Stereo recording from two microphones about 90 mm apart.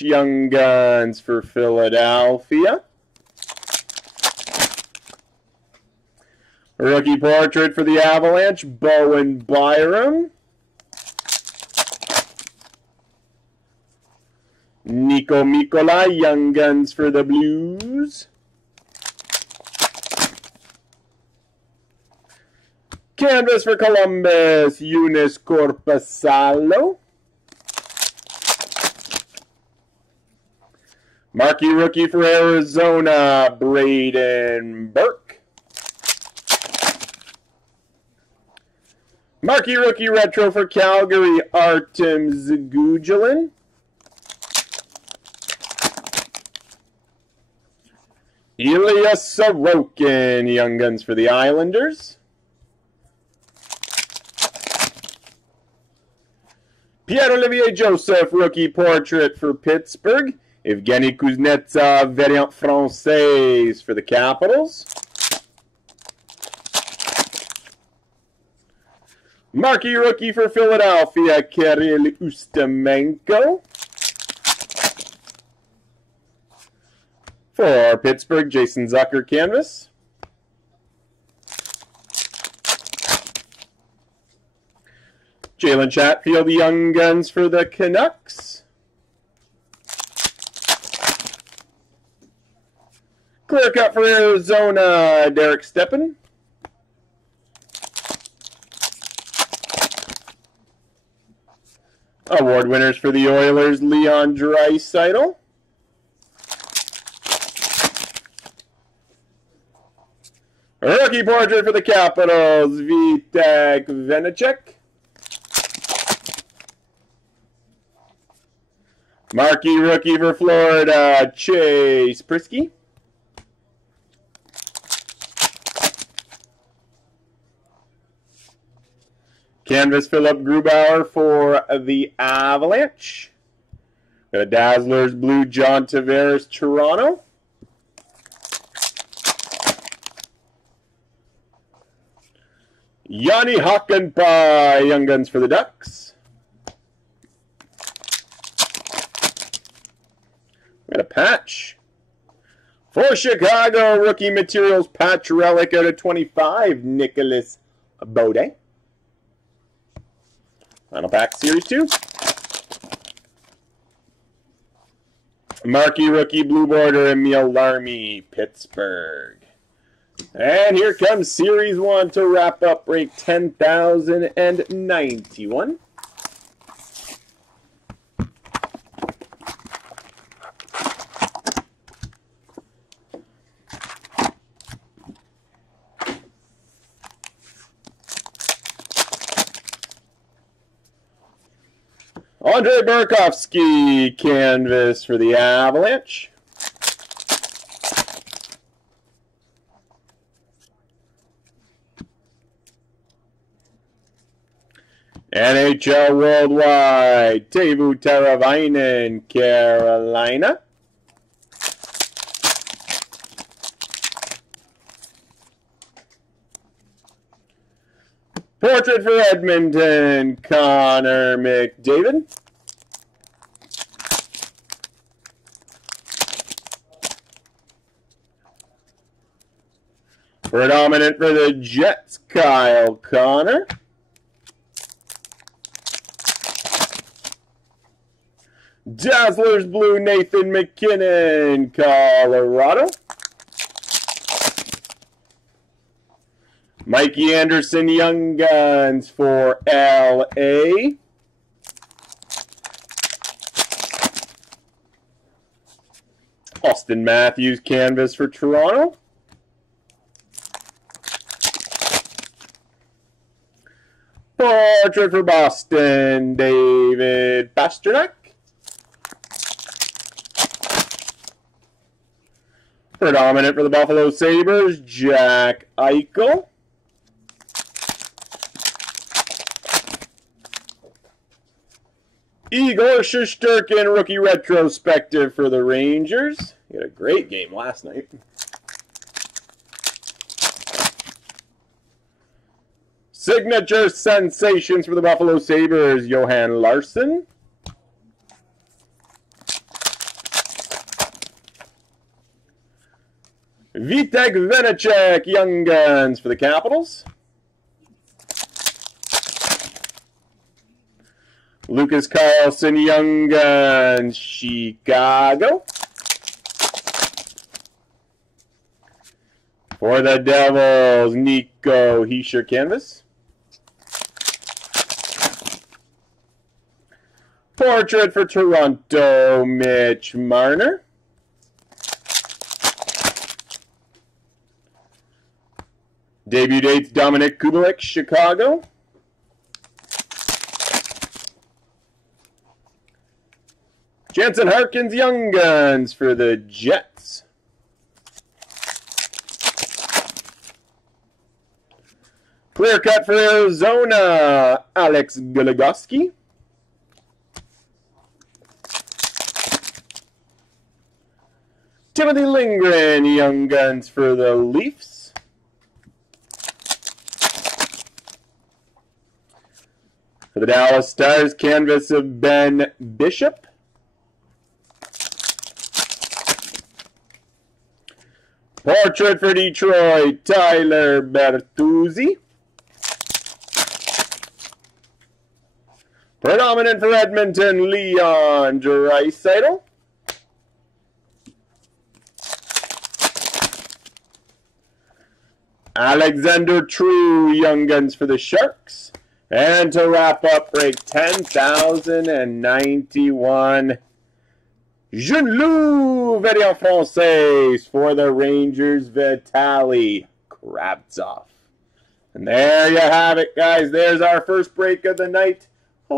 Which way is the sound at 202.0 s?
60° left (ahead or behind).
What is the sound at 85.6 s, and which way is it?
Speech, 10° right (ahead or behind).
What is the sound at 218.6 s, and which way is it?
A man's voice, 15° right (ahead or behind).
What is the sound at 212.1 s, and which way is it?
Crumpling, 10° right (ahead or behind).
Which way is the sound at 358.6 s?
10° right (ahead or behind).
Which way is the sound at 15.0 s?
Centre (ahead or behind).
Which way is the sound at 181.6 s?
Centre (ahead or behind).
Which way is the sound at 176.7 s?
10° left (ahead or behind).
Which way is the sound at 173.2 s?
20° right (ahead or behind).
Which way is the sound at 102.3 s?
15° right (ahead or behind).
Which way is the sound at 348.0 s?
Centre (ahead or behind).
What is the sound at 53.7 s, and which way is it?
Crumpling, 10° right (ahead or behind).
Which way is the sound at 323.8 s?
10° right (ahead or behind).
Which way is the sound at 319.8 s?
10° right (ahead or behind).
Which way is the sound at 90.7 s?
5° right (ahead or behind).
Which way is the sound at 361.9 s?
Centre (ahead or behind).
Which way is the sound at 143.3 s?
10° right (ahead or behind).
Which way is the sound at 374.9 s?
10° right (ahead or behind).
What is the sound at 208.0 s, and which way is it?
Speech, 5° right (ahead or behind).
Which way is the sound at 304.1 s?
10° right (ahead or behind).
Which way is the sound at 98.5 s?
15° right (ahead or behind).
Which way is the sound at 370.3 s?
10° right (ahead or behind).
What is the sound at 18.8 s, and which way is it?
Crunch, 10° right (ahead or behind).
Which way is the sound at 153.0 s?
5° right (ahead or behind).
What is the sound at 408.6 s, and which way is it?
Speech, 30° right (ahead or behind).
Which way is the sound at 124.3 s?
15° right (ahead or behind).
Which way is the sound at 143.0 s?
Centre (ahead or behind).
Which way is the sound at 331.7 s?
10° right (ahead or behind).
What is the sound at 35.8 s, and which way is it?
Crumpling, 10° right (ahead or behind).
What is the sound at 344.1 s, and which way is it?
A man's voice, 10° right (ahead or behind).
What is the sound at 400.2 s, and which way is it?
A man's voice, 5° right (ahead or behind).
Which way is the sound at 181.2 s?
20° right (ahead or behind).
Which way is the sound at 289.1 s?
10° right (ahead or behind).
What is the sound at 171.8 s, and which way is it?
Speech, 15° right (ahead or behind).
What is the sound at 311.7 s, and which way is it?
Speech, 5° right (ahead or behind).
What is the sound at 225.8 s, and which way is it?
Crumpling, 10° right (ahead or behind).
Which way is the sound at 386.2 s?
5° right (ahead or behind).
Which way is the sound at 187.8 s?
10° right (ahead or behind).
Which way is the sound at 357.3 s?
60° left (ahead or behind).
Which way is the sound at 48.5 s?
Centre (ahead or behind).